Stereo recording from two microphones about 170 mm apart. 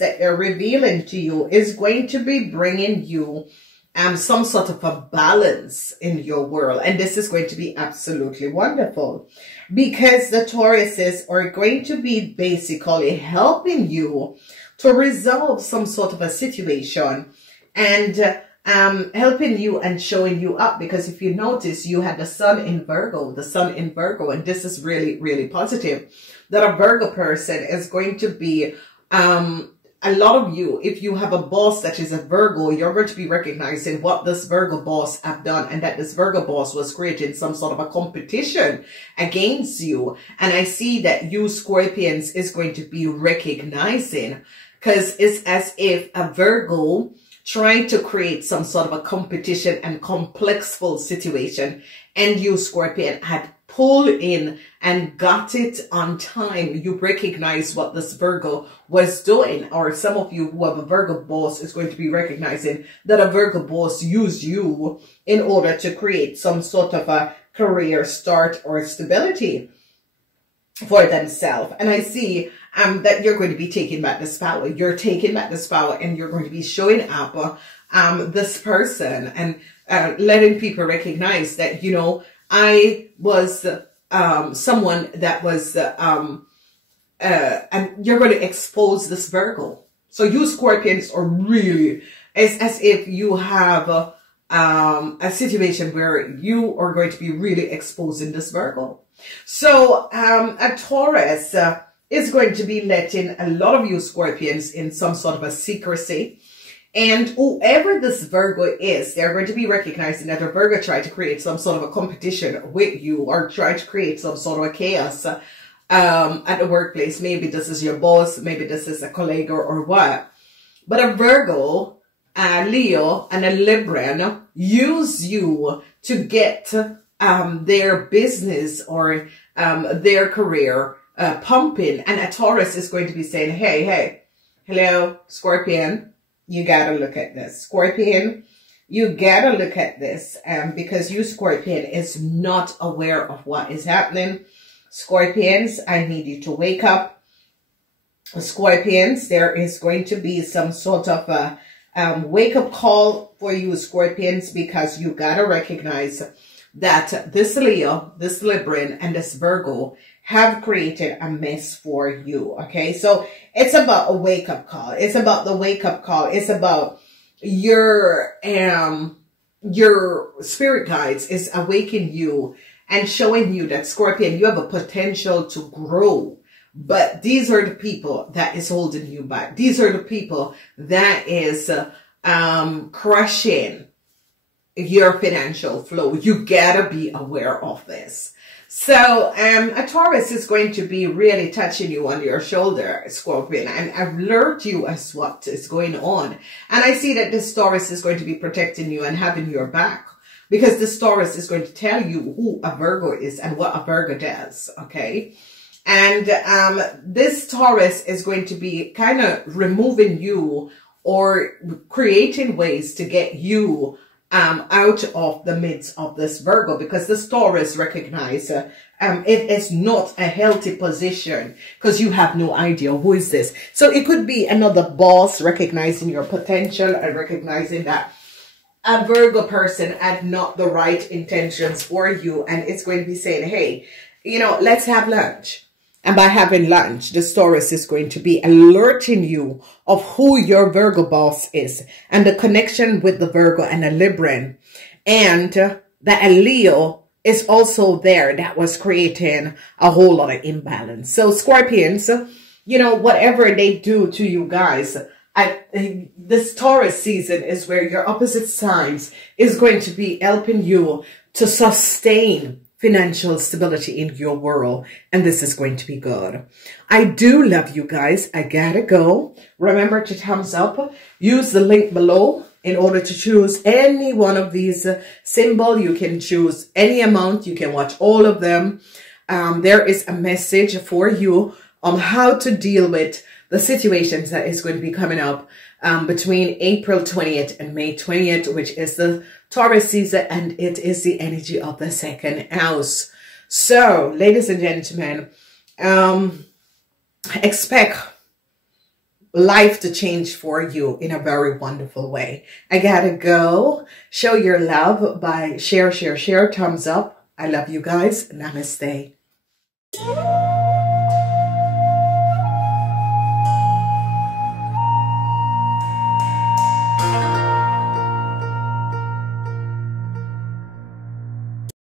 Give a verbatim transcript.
that they're revealing to you is going to be bringing you um, some sort of a balance in your world. And this is going to be absolutely wonderful, because the Tauruses are going to be basically helping you to resolve some sort of a situation, and uh, um, helping you and showing you up. Because if you notice, you had the sun in Virgo, the sun in Virgo, and this is really, really positive, that a Virgo person is going to be, um, a lot of you, if you have a boss that is a Virgo, you're going to be recognizing what this Virgo boss have done, and that this Virgo boss was creating some sort of a competition against you. And I see that you Scorpions is going to be recognizing, because it's as if a Virgo trying to create some sort of a competition and complexful situation, and you Scorpion had pulled in and got it on time. You recognize what this Virgo was doing, or some of you who have a Virgo boss is going to be recognizing that a Virgo boss used you in order to create some sort of a career start or stability for themselves. And I see um, that you're going to be taking back this power. You're taking back this power, and you're going to be showing up uh, um, this person and uh, letting people recognize that, you know, I was um, someone that was, uh, um, uh, and you're going to expose this Virgo. So you Scorpions are really, it's as if you have a, um, a situation where you are going to be really exposing this Virgo. So um, a Taurus uh, is going to be letting a lot of you Scorpions in some sort of a secrecy. And whoever this Virgo is, they're going to be recognizing that a Virgo tried to create some sort of a competition with you, or try to create some sort of a chaos um, at the workplace. Maybe this is your boss, maybe this is a colleague or, or what. But a Virgo, a Leo, and a Libran use you to get um, their business or um, their career uh, pumping. And a Taurus is going to be saying, hey, hey, hello, Scorpion. You gotta look at this, Scorpion. You gotta look at this, um, because you Scorpion is not aware of what is happening. Scorpions, I need you to wake up. Scorpions, there is going to be some sort of a um, wake-up call for you Scorpions, because you gotta recognize that this Leo, this Libran, and this Virgo have created a mess for you. Okay, so it's about a wake-up call. It's about the wake-up call. It's about your, um, your spirit guides is awakening you and showing you that, Scorpion, you have a potential to grow. But these are the people that is holding you back. These are the people that is uh, um, crushing your financial flow. You gotta be aware of this. So um, a Taurus is going to be really touching you on your shoulder, Scorpion, and alert you as what is going on. And I see that this Taurus is going to be protecting you and having your back, because this Taurus is going to tell you who a Virgo is and what a Virgo does, okay? And um, this Taurus is going to be kind of removing you or creating ways to get you um, out of the midst of this Virgo, because this Taurus recognize uh, um, it is not a healthy position, because you have no idea who is this. So it could be another boss recognizing your potential and recognizing that a Virgo person had not the right intentions for you. And it's going to be saying, hey, you know, let's have lunch. And by having lunch, the Taurus is going to be alerting you of who your Virgo boss is and the connection with the Virgo and a Libran. And uh, that a Leo is also there that was creating a whole lot of imbalance. So Scorpions, you know, whatever they do to you guys, I, this Taurus season is where your opposite signs is going to be helping you to sustain financial stability in your world, and this is going to be good. I do love you guys. I gotta go. Remember to thumbs up. Use the link below in order to choose any one of these uh, symbols. You can choose any amount. You can watch all of them. Um, there is a message for you on how to deal with the situations that is going to be coming up um, between April twentieth and May twentieth, which is the Taurus season, and it is the energy of the second house. So, ladies and gentlemen, um, expect life to change for you in a very wonderful way. I gotta go. Show your love by share, share, share, thumbs up. I love you guys. Namaste.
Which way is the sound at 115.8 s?
50° left (ahead or behind).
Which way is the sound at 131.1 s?
45° left (ahead or behind).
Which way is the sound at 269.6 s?
35° right (ahead or behind).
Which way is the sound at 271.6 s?
5° left (ahead or behind).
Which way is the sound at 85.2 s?
50° left (ahead or behind).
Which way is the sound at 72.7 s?
50° left (ahead or behind).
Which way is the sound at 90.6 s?
50° left (ahead or behind).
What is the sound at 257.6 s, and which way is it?
Speech, 25° right (ahead or behind).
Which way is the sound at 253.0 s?
50° right (ahead or behind).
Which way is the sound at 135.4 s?
50° left (ahead or behind).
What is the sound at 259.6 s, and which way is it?
Speech, 50° right (ahead or behind).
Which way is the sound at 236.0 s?
40° right (ahead or behind).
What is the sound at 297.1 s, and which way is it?
Speech, centre (ahead or behind).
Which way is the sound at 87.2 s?
50° left (ahead or behind).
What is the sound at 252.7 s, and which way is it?
Speech, 45° right (ahead or behind).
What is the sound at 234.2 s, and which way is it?
Speech, 60° right (ahead or behind).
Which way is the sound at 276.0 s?
Centre (ahead or behind).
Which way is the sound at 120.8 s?
50° left (ahead or behind).